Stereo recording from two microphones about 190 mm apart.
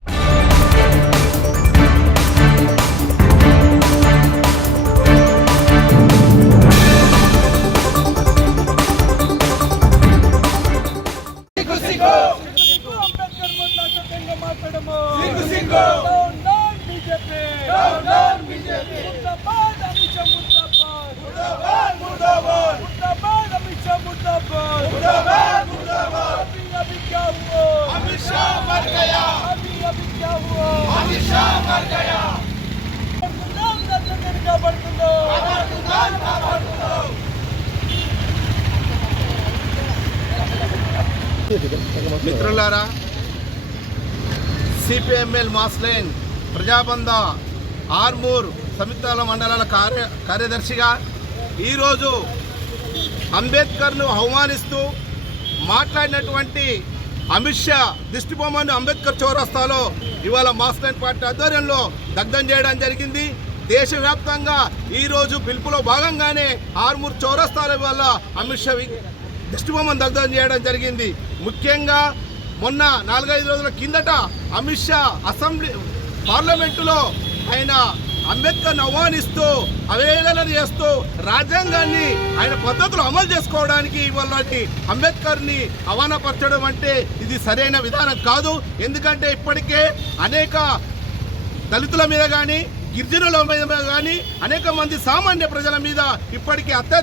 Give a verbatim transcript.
మిత్రులారా, CPML mass line ప్రజాబంధ Armoor సంయుక్త మండలాల కార్య కార్యదర్శిగా ఈరోజు అంబేద్కర్ను అవమానిస్తూ మాట్లాడినటువంటి అమిత్ షా దిష్టిబొమ్మను అంబేద్కర్ చౌరస్తాలో ఇవాళ మాస్ లైన్ పార్టీ ఆధ్వర్యంలో దగ్ధం చేయడం జరిగింది. దేశవ్యాప్తంగా ఈరోజు పిలుపులో భాగంగానే ఆర్మూర్ చౌరస్తాల వల్ల అమిత్ షా దిష్టిబొమ్మను దగ్ధం చేయడం జరిగింది. ముఖ్యంగా మొన్న నాలుగైదు రోజుల కిందట అమిత్ షా అసెంబ్లీ పార్లమెంటులో ఆయన అంబేద్కర్ని అవమానిస్తూ అవహేళన చేస్తూ రాజ్యాంగాన్ని ఆయన పద్ధతులు అమలు చేసుకోవడానికి ఇవాళ అంబేద్కర్ని అవమానపరచడం అంటే ఇది సరైన విధానం కాదు. ఎందుకంటే ఇప్పటికే అనేక దళితుల మీద కానీ గిరిజనుల మీద కానీ అనేక మంది సామాన్య ప్రజల మీద ఇప్పటికీ అత్యాచారం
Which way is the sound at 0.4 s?
Centre (ahead or behind).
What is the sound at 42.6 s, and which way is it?
Speech, 25° left (ahead or behind).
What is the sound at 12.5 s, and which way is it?
Vehicle, 50° left (ahead or behind).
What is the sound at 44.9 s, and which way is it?
Speech, 25° left (ahead or behind).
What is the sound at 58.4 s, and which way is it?
Speech, 20° left (ahead or behind).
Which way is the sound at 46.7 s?
20° left (ahead or behind).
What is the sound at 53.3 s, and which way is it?
Speech, 20° left (ahead or behind).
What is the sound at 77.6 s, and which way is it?
Vehicle, 20° left (ahead or behind).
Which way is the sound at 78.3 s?
15° left (ahead or behind).